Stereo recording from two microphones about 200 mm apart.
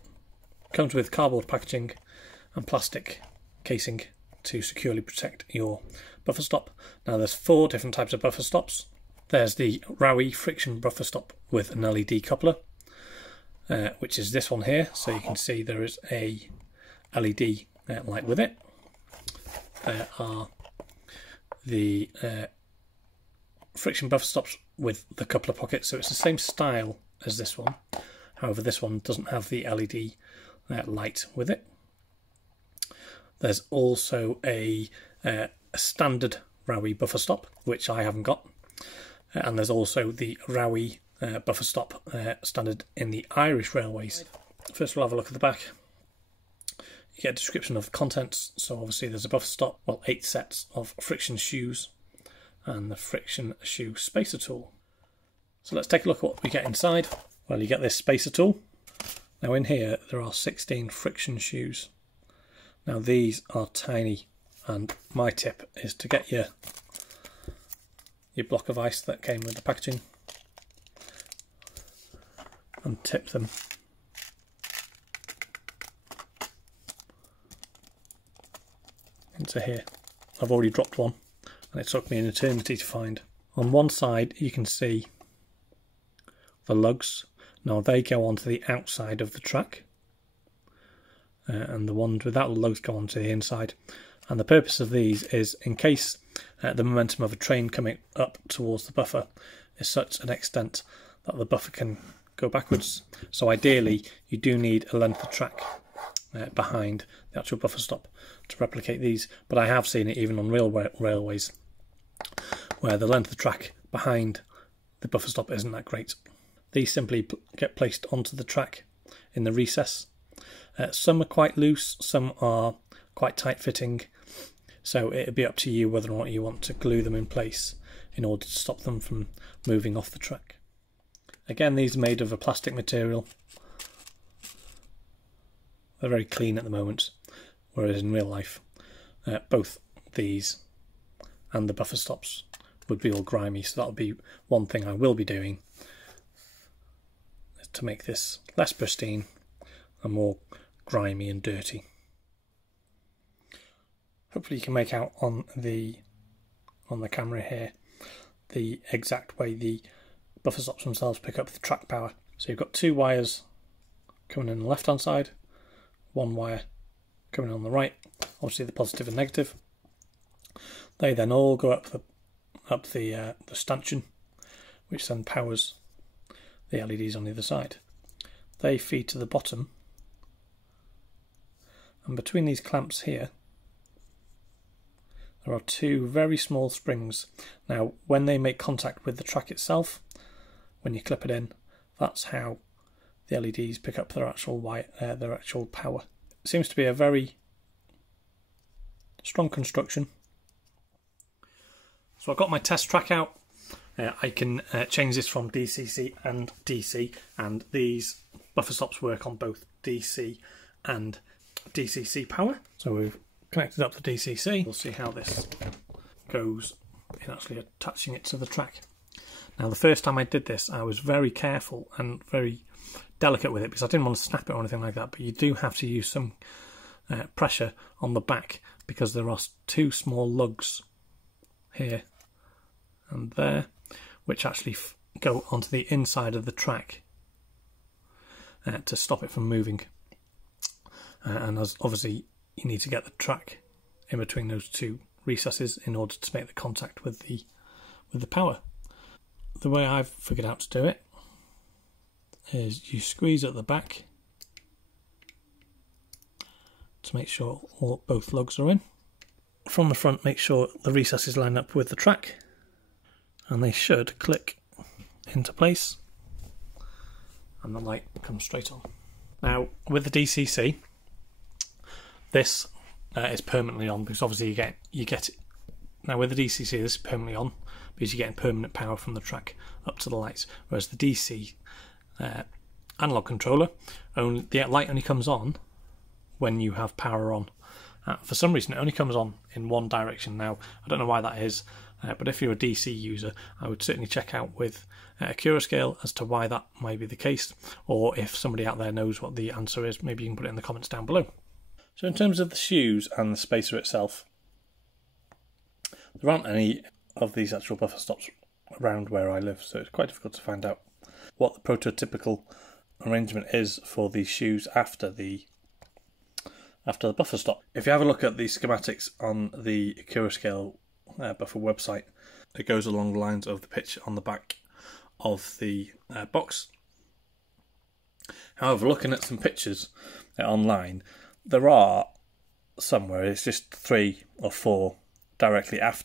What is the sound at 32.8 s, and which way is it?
Speech, centre (ahead or behind).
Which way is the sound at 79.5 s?
5° left (ahead or behind).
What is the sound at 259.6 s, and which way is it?
Speech, 55° right (ahead or behind).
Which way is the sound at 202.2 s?
10° left (ahead or behind).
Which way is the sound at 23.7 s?
Centre (ahead or behind).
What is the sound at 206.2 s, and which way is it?
Speech, 35° right (ahead or behind).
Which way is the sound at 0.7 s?
Centre (ahead or behind).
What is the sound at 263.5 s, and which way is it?
Speech, 55° right (ahead or behind).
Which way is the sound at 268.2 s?
25° left (ahead or behind).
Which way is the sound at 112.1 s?
Centre (ahead or behind).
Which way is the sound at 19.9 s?
Centre (ahead or behind).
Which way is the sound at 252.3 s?
30° left (ahead or behind).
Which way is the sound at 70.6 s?
Centre (ahead or behind).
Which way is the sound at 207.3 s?
Centre (ahead or behind).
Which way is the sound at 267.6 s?
5° left (ahead or behind).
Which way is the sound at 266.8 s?
5° left (ahead or behind).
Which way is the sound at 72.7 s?
10° left (ahead or behind).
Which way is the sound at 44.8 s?
5° right (ahead or behind).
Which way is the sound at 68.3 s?
5° right (ahead or behind).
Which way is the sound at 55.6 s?
Centre (ahead or behind).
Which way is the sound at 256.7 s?
35° left (ahead or behind).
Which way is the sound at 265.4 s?
50° right (ahead or behind).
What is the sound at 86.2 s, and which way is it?
Speech, 5° left (ahead or behind).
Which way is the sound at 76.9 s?
15° left (ahead or behind).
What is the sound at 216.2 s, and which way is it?
Speech, 10° left (ahead or behind).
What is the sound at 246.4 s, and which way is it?
Speech, 10° left (ahead or behind).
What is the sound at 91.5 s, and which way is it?
Speech, 5° left (ahead or behind).